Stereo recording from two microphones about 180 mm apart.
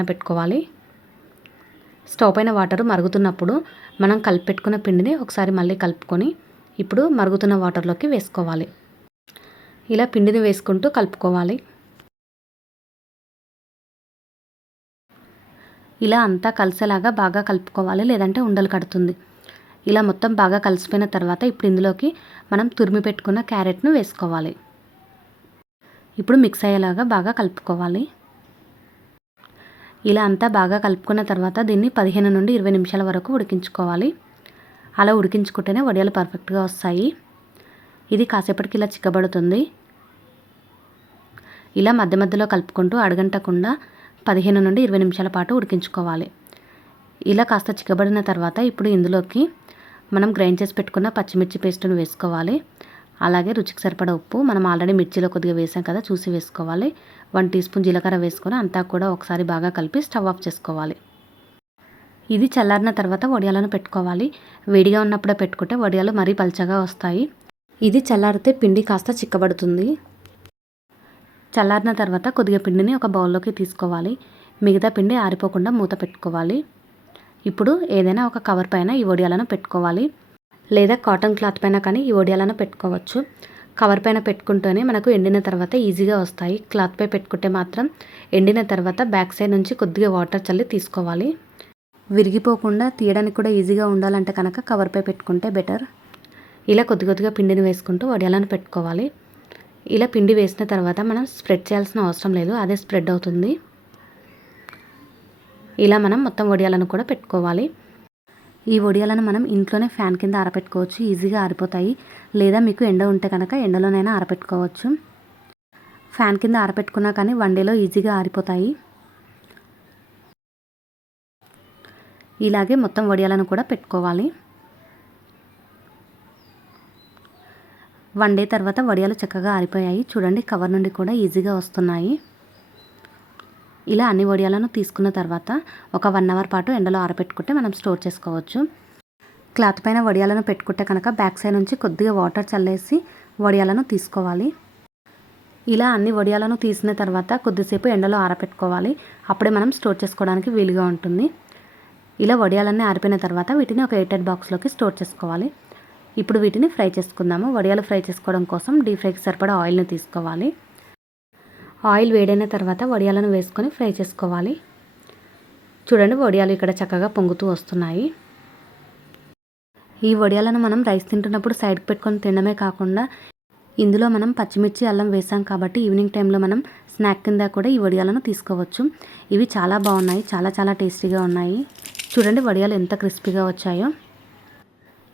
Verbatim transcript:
పెట్టుకోవాలి. స్టవ్ పైన వాటర్ మరుగుతున్నప్పుడు మనం కలిపి పెట్టుకున్న పిండిని ఒకసారి మళ్ళీ కలుపుకొని ఇప్పుడు మరుగుతున్న వాటర్లోకి వేసుకోవాలి. ఇలా పిండిని వేసుకుంటూ కలుపుకోవాలి. ఇలా అంతా కలిసేలాగా బాగా కలుపుకోవాలి, లేదంటే ఉండలు కడుతుంది. ఇలా మొత్తం బాగా కలిసిపోయిన తర్వాత ఇప్పుడు ఇందులోకి మనం తురిమి పెట్టుకున్న క్యారెట్ను వేసుకోవాలి. ఇప్పుడు మిక్స్ అయ్యేలాగా బాగా కలుపుకోవాలి. ఇలా అంతా బాగా కలుపుకున్న తర్వాత దీన్ని పదిహేను నుండి ఇరవై నిమిషాల వరకు ఉడికించుకోవాలి. అలా ఉడికించుకుంటేనే వడియాలు పర్ఫెక్ట్గా వస్తాయి. ఇది కాసేపటికి ఇలా చిక్కబడుతుంది. ఇలా మధ్య మధ్యలో కలుపుకుంటూ అడగంటకుండా పదిహేను నుండి ఇరవై నిమిషాల పాటు ఉడికించుకోవాలి. ఇలా కాస్త చిక్కబడిన తర్వాత ఇప్పుడు ఇందులోకి మనం గ్రైండ్ చేసి పెట్టుకున్న పచ్చిమిర్చి పేస్టును వేసుకోవాలి. అలాగే రుచికి సరిపడా ఉప్పు, మనం ఆల్రెడీ మిర్చిలో కొద్దిగా వేసాం కదా, చూసి వేసుకోవాలి. వన్ టీ స్పూన్ జీలకర్ర వేసుకొని అంతా కూడా ఒకసారి బాగా కలిపి స్టవ్ ఆఫ్ చేసుకోవాలి. ఇది చల్లారిన తర్వాత వడియాలను పెట్టుకోవాలి. వేడిగా ఉన్నప్పుడే పెట్టుకుంటే వడియాలు మరీ పల్చగా వస్తాయి. ఇది చల్లారితే పిండి కాస్త చిక్కబడుతుంది. చల్లారిన తర్వాత కొద్దిగా పిండిని ఒక బౌల్లోకి తీసుకోవాలి. మిగతా పిండి ఆరిపోకుండా మూత పెట్టుకోవాలి. ఇప్పుడు ఏదైనా ఒక కవర్ పైన ఈ వడియాలను పెట్టుకోవాలి, లేదా కాటన్ క్లాత్ పైన కానీ ఈ వడియాలను పెట్టుకోవచ్చు. కవర్ పైన పెట్టుకుంటేనే మనకు ఎండిన తర్వాత ఈజీగా వస్తాయి. క్లాత్ పై పెట్టుకుంటే మాత్రం ఎండిన తర్వాత బ్యాక్ సైడ్ నుంచి కొద్దిగా వాటర్ చల్లి తీసుకోవాలి. విరిగిపోకుండా తీయడానికి కూడా ఈజీగా ఉండాలంటే కనుక కవర్ పై పెట్టుకుంటే బెటర్. ఇలా కొద్ది కొద్దిగా పిండిని వేసుకుంటూ వడియాలను పెట్టుకోవాలి. ఇలా పిండి వేసిన తర్వాత మనం స్ప్రెడ్ చేయాల్సిన అవసరం లేదు, అదే స్ప్రెడ్ అవుతుంది. ఇలా మనం మొత్తం వడియాలను కూడా పెట్టుకోవాలి. ఈ వడియాలను మనం ఇంట్లోనే ఫ్యాన్ కింద ఆరబెట్టుకోవచ్చు, ఈజీగా ఆరిపోతాయి. లేదా మీకు ఎండ ఉంటే కనుక ఎండలోనైనా ఆరబెట్టుకోవచ్చు. ఫ్యాన్ కింద ఆరబెట్టుకున్నా కానీ వన్ డేలో ఈజీగా ఆరిపోతాయి. ఇలాగే మొత్తం వడియాలను కూడా పెట్టుకోవాలి. వన్ డే తర్వాత వడియాలు చక్కగా ఆరిపోయాయి. చూడండి, కవర్ నుండి కూడా ఈజీగా వస్తున్నాయి. ఇలా అన్ని వడియాలను తీసుకున్న తర్వాత ఒక వన్ అవర్ పాటు ఎండలో ఆరబెట్టుకుంటే మనం స్టోర్ చేసుకోవచ్చు. క్లాత్ పైన వడియాలను పెట్టుకుంటే కనుక బ్యాక్ సైడ్ నుంచి కొద్దిగా వాటర్ చల్లేసి వడియాలను తీసుకోవాలి. ఇలా అన్ని వడియాలను తీసిన తర్వాత కొద్దిసేపు ఎండలో ఆరబెట్టుకోవాలి. అప్పుడే మనం స్టోర్ చేసుకోవడానికి వీలుగా ఉంటుంది. ఇలా వడియాలన్నీ ఆరిపోయిన తర్వాత వీటిని ఒక ఎయిటెడ్ బాక్స్లోకి స్టోర్ చేసుకోవాలి. ఇప్పుడు వీటిని ఫ్రై చేసుకుందాము. వడియాలు ఫ్రై చేసుకోవడం కోసం డీప్ ఫ్రైకి సరిపడా ఆయిల్ని తీసుకోవాలి. ఆయిల్ వేడైన తర్వాత వడియాలను వేసుకొని ఫ్రై చేసుకోవాలి. చూడండి, వడియాలు ఇక్కడ చక్కగా పొంగుతూ వస్తున్నాయి. ఈ వడియాలను మనం రైస్ తింటున్నప్పుడు సైడ్కి పెట్టుకొని తినడమే కాకుండా ఇందులో మనం పచ్చిమిర్చి అల్లం వేసాం కాబట్టి ఈవినింగ్ టైంలో మనం స్నాక్ కింద కూడా ఈ వడియాలను తీసుకోవచ్చు. ఇవి చాలా బాగున్నాయి, చాలా చాలా టేస్టీగా ఉన్నాయి. చూడండి వడియాలు ఎంత క్రిస్పీగా వచ్చాయో.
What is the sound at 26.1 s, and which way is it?
A woman's voice, 10° right (ahead or behind).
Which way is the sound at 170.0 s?
15° right (ahead or behind).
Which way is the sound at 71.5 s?
10° right (ahead or behind).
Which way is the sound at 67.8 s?
20° right (ahead or behind).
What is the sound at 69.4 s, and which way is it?
A woman's voice, 15° right (ahead or behind).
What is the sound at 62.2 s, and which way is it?
Speech, 10° right (ahead or behind).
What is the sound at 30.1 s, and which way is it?
A woman's voice, 10° right (ahead or behind).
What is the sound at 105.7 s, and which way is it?
Speech, 5° right (ahead or behind).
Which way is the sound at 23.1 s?
5° right (ahead or behind).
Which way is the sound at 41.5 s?
5° right (ahead or behind).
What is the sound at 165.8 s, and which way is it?
Speech, 10° right (ahead or behind).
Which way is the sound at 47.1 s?
10° right (ahead or behind).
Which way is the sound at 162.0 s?
10° right (ahead or behind).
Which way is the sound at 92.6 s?
15° right (ahead or behind).